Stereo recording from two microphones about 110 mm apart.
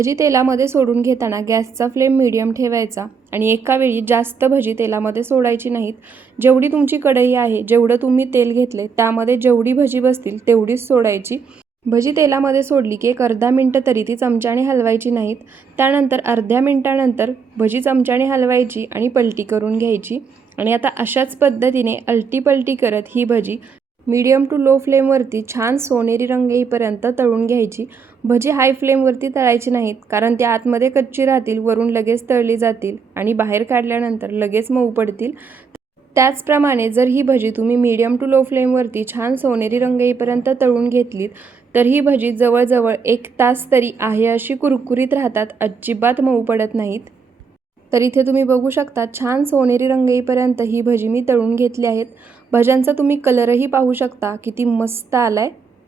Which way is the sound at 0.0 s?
25° right (ahead or behind).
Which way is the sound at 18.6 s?
20° right (ahead or behind).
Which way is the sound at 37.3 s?
20° right (ahead or behind).